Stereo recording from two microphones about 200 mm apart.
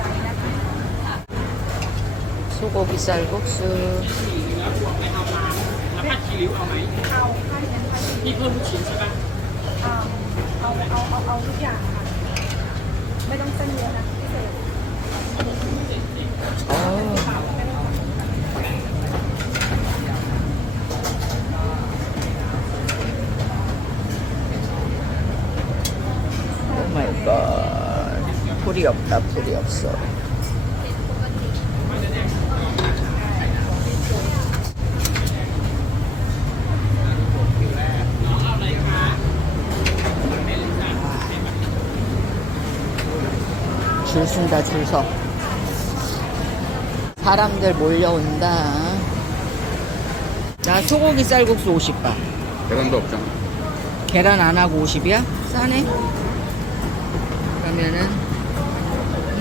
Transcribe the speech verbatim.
소고기 쌀국수. 오 마이 갓. 불이 없다, 불이 없어. 줄 쓴다, 줄 서. 사람들 몰려온다. 나 소고기 쌀국수 오십 바. 계란도 없잖아. 계란 안 하고 오십이야? 싸네. 그러면은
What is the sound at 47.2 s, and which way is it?
Speech, 20° right (ahead or behind).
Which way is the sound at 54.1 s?
30° right (ahead or behind).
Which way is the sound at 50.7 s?
35° right (ahead or behind).